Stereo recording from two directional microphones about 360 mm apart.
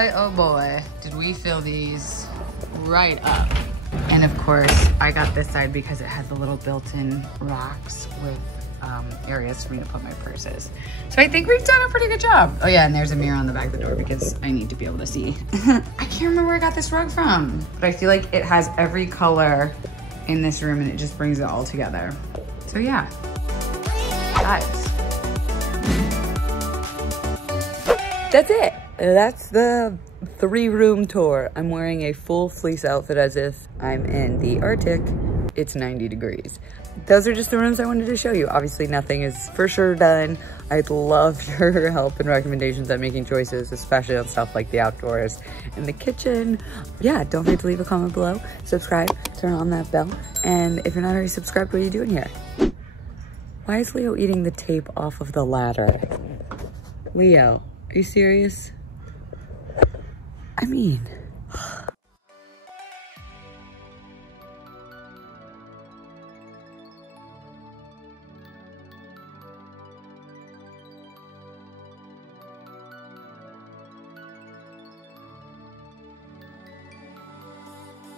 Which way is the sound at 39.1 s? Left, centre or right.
Centre.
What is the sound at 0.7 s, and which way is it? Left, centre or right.
Speech, centre.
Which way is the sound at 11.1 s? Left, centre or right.
Centre.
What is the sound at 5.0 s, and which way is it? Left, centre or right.
Speech, centre.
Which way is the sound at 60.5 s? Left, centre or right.
Centre.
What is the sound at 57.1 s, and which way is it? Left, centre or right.
Speech, left.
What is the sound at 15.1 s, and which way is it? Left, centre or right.
A woman's voice, centre.